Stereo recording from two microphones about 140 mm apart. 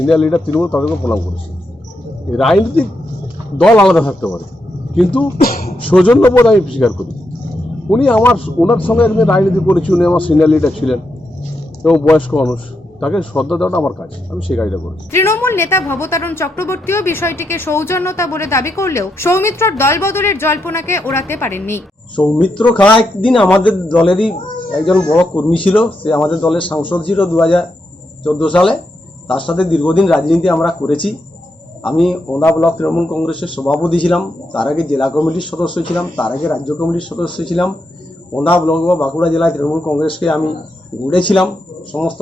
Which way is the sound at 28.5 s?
5° left (ahead or behind).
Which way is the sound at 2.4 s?
5° left (ahead or behind).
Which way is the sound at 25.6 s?
10° left (ahead or behind).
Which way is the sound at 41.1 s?
35° left (ahead or behind).